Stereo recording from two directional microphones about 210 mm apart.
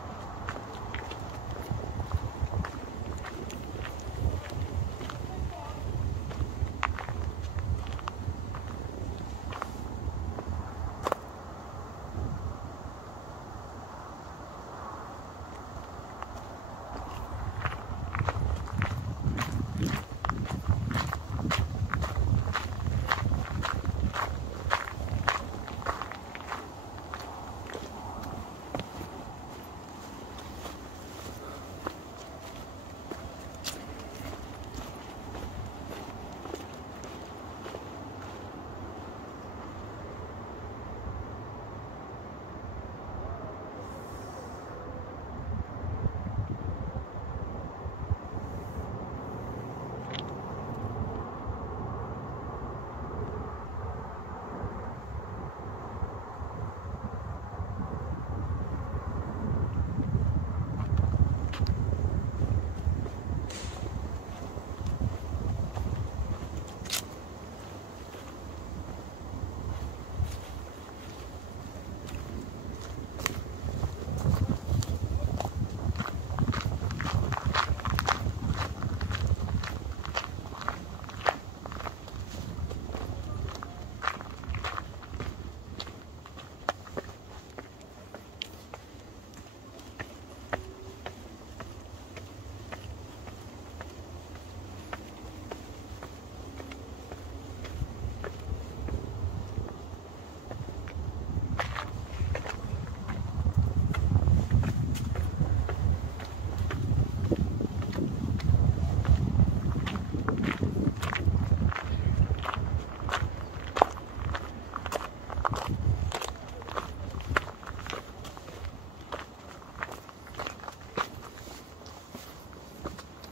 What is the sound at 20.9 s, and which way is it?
Walk, 15° right (ahead or behind).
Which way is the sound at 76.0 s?
15° right (ahead or behind).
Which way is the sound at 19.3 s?
15° right (ahead or behind).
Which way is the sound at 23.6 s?
15° right (ahead or behind).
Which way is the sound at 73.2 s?
15° right (ahead or behind).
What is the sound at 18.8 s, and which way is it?
Walk, 5° right (ahead or behind).